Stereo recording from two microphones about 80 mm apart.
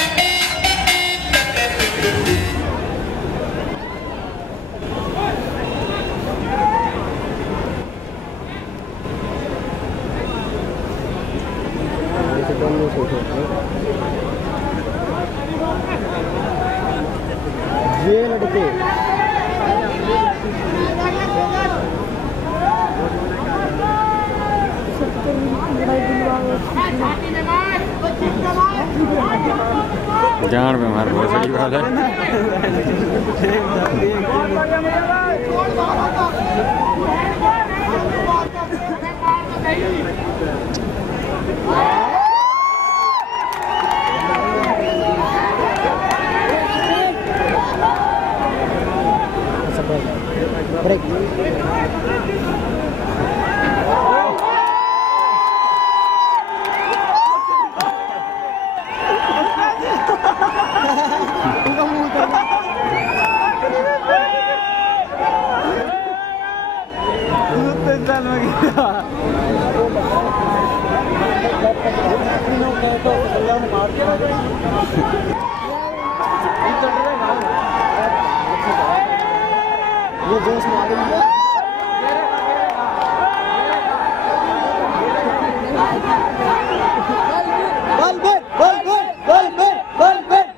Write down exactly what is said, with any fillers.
ये लड़के जान में हमारे बहुत सही बात है। Break. ये जोश में आ गई है। बल बल बल बल बल बल बल बल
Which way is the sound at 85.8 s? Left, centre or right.
Centre.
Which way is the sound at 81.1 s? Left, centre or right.
Right.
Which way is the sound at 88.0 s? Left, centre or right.
Right.